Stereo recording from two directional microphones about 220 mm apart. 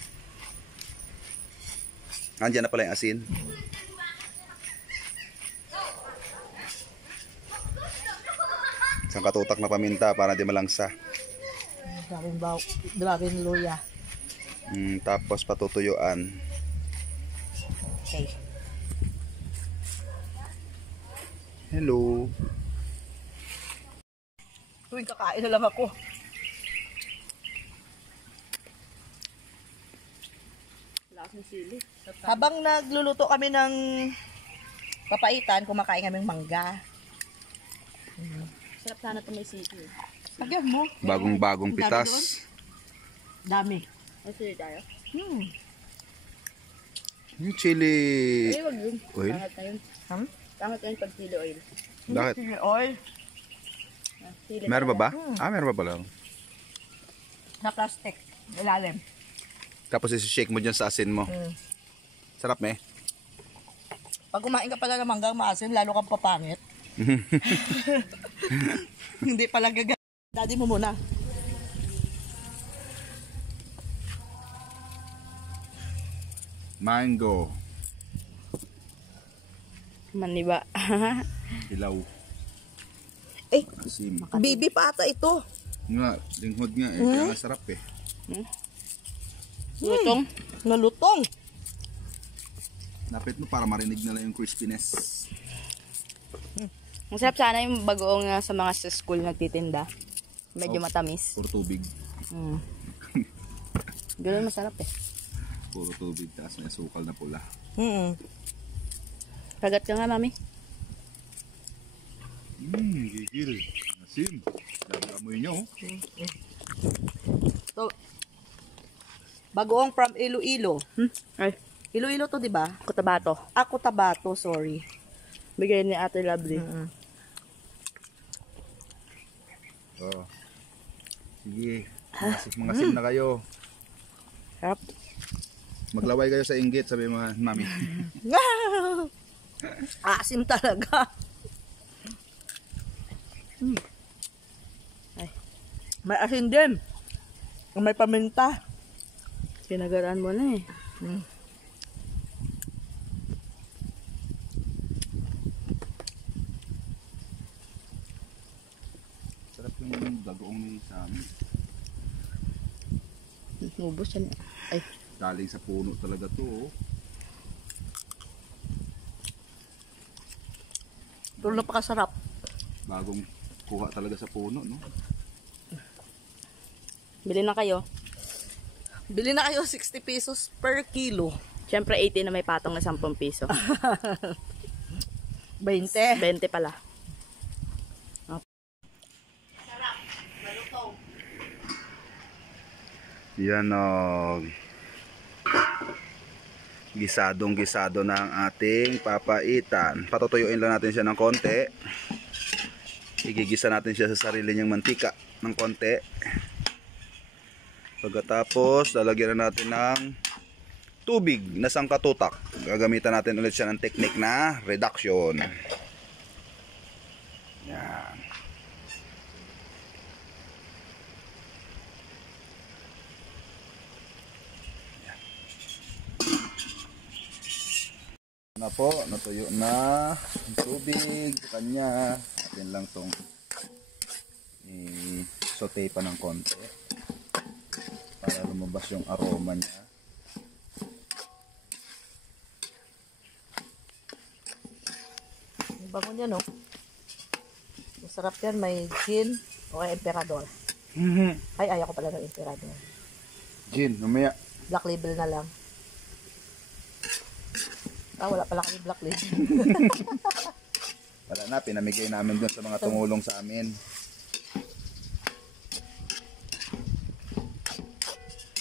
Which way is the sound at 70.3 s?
30° left (ahead or behind).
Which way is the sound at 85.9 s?
45° right (ahead or behind).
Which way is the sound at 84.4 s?
30° left (ahead or behind).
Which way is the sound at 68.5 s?
Centre (ahead or behind).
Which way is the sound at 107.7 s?
35° left (ahead or behind).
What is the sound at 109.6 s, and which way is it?
Speech, centre (ahead or behind).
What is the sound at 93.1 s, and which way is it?
Speech, 35° right (ahead or behind).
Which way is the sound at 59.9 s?
Centre (ahead or behind).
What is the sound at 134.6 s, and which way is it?
Speech, 10° left (ahead or behind).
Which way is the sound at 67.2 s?
Centre (ahead or behind).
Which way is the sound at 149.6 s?
5° left (ahead or behind).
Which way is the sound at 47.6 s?
Centre (ahead or behind).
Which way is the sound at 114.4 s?
25° right (ahead or behind).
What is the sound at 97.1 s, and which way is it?
Speech, 5° left (ahead or behind).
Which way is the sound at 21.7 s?
Centre (ahead or behind).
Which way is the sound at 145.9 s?
5° left (ahead or behind).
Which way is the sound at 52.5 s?
20° left (ahead or behind).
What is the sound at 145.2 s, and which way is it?
Insect, 5° left (ahead or behind).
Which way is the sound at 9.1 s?
Centre (ahead or behind).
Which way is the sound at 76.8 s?
50° right (ahead or behind).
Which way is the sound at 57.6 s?
20° left (ahead or behind).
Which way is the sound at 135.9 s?
50° right (ahead or behind).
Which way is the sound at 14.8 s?
Centre (ahead or behind).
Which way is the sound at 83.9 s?
10° right (ahead or behind).